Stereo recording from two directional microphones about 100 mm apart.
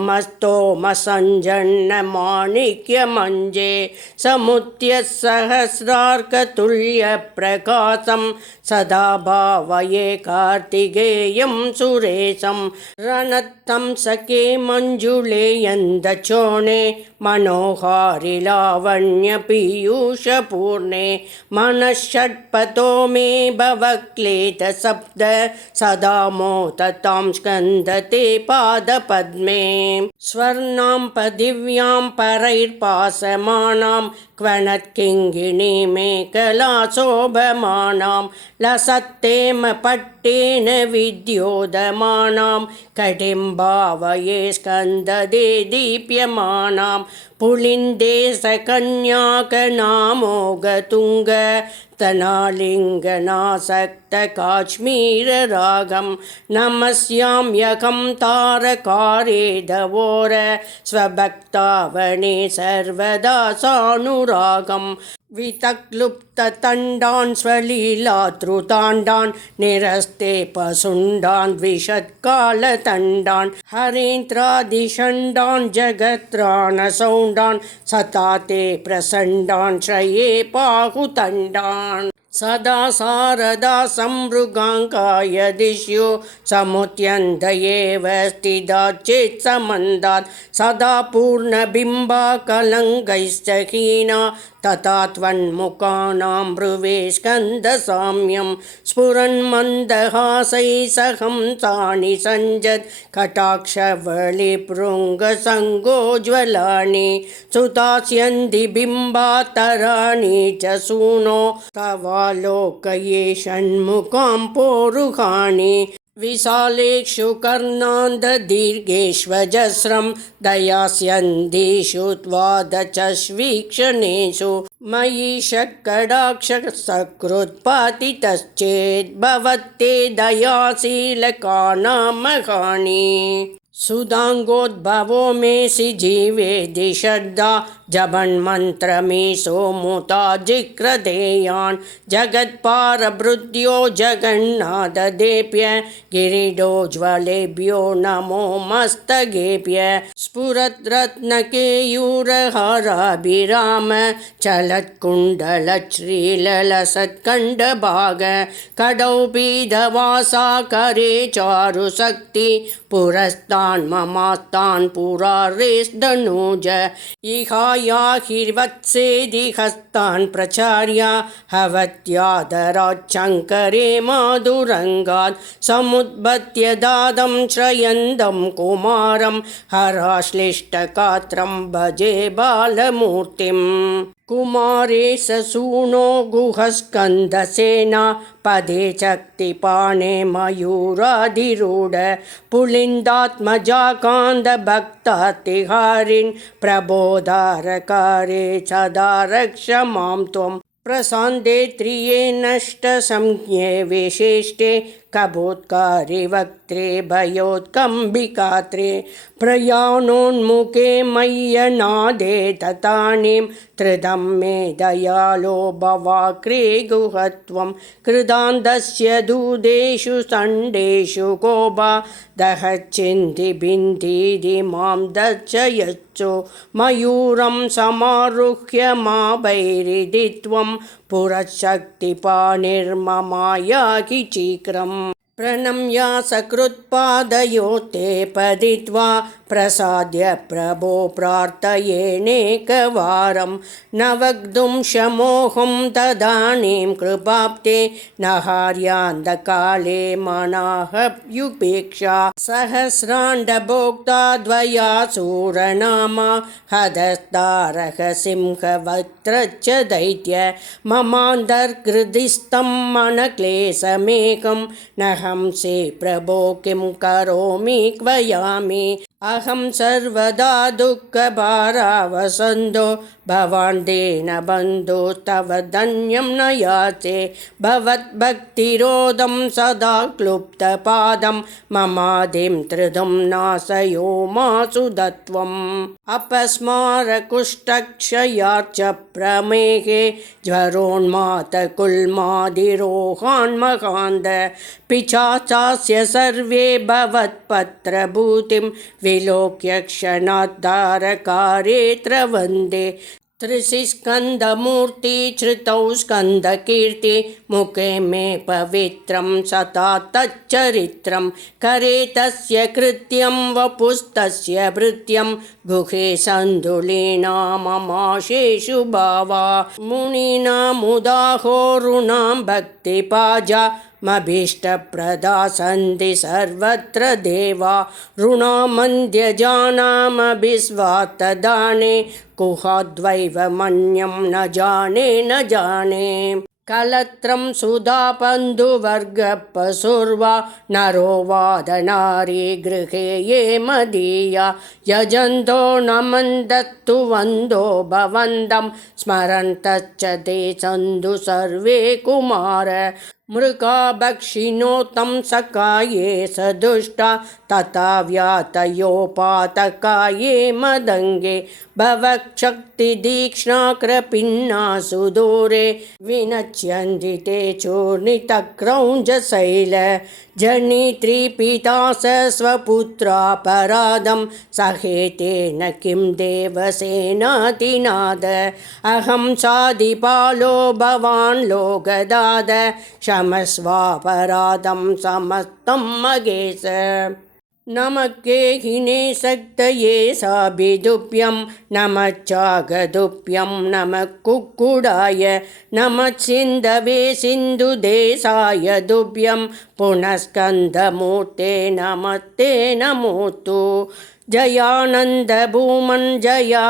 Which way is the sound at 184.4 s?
15° right (ahead or behind).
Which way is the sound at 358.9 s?
30° right (ahead or behind).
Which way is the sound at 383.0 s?
35° right (ahead or behind).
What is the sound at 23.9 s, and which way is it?
Speech, 30° right (ahead or behind).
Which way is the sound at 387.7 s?
25° right (ahead or behind).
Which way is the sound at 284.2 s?
25° right (ahead or behind).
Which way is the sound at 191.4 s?
20° right (ahead or behind).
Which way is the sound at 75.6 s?
35° right (ahead or behind).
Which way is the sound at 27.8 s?
30° right (ahead or behind).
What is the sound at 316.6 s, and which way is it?
Music, 35° right (ahead or behind).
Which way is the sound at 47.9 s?
35° right (ahead or behind).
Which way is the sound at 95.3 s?
15° right (ahead or behind).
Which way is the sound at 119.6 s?
30° right (ahead or behind).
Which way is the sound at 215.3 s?
25° right (ahead or behind).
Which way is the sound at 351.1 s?
20° right (ahead or behind).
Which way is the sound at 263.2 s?
40° right (ahead or behind).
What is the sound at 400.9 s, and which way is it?
Music, 15° right (ahead or behind).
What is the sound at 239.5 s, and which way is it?
A woman's voice, 30° right (ahead or behind).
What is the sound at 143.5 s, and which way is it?
Speech, 25° right (ahead or behind).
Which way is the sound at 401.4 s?
25° right (ahead or behind).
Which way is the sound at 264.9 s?
45° right (ahead or behind).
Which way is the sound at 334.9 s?
30° right (ahead or behind).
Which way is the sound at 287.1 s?
25° right (ahead or behind).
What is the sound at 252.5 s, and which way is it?
Music, 45° right (ahead or behind).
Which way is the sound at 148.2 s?
20° right (ahead or behind).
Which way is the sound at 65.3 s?
35° right (ahead or behind).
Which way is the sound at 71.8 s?
30° right (ahead or behind).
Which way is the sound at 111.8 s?
40° right (ahead or behind).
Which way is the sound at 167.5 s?
35° right (ahead or behind).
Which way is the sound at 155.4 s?
30° right (ahead or behind).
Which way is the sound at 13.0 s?
30° right (ahead or behind).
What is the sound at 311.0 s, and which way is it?
Speech, 30° right (ahead or behind).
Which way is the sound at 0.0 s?
20° right (ahead or behind).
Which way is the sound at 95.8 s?
20° right (ahead or behind).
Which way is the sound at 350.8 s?
10° right (ahead or behind).